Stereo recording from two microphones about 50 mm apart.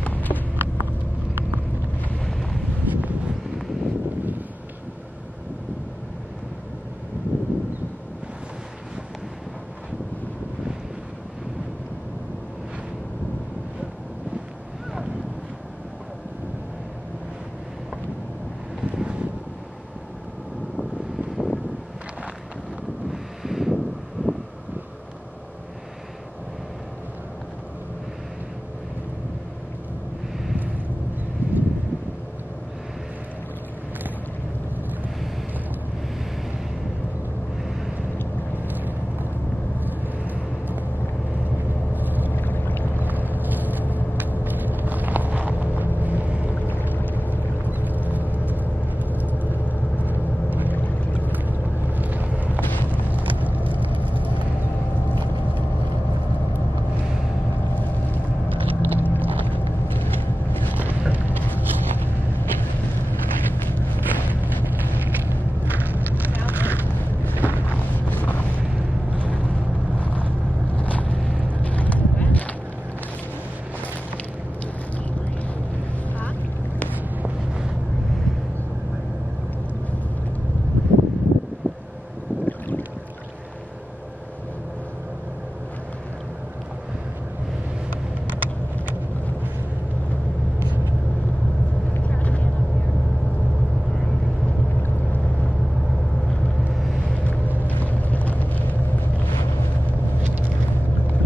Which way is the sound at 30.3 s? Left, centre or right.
Centre.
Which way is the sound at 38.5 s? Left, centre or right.
Right.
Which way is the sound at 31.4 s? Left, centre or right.
Right.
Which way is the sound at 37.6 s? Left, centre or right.
Centre.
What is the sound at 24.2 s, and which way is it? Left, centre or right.
Vehicle, right.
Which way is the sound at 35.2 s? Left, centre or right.
Centre.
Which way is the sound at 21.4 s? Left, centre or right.
Left.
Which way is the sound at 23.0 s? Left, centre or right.
Centre.